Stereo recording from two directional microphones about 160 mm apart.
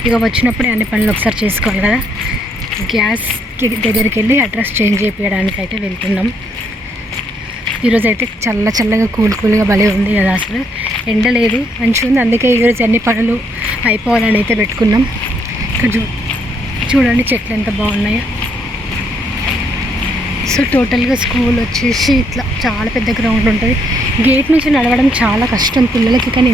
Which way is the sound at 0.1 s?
5° right (ahead or behind).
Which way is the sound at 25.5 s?
25° right (ahead or behind).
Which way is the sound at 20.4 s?
5° left (ahead or behind).